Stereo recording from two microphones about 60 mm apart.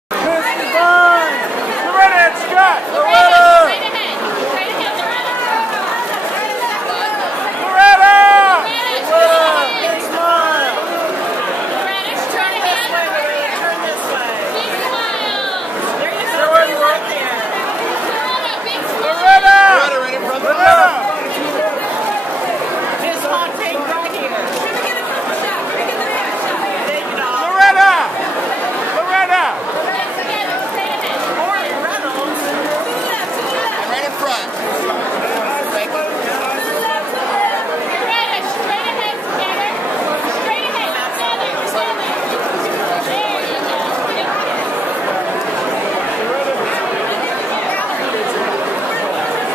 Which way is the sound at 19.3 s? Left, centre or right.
Centre.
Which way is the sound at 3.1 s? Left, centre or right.
Centre.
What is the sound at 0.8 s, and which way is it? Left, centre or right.
Run, centre.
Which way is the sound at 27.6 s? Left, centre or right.
Centre.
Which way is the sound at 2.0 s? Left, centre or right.
Right.